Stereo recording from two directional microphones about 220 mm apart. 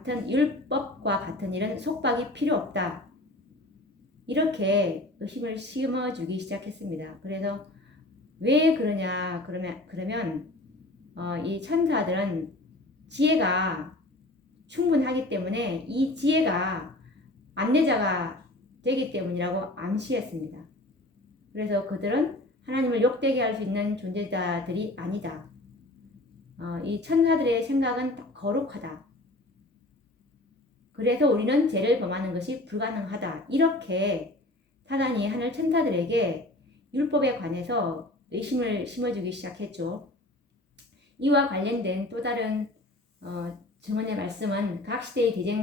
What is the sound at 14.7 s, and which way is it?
Speech, 50° right (ahead or behind).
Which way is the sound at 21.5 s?
50° right (ahead or behind).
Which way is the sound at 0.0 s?
55° right (ahead or behind).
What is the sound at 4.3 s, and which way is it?
Speech, 50° right (ahead or behind).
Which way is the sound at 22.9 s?
50° right (ahead or behind).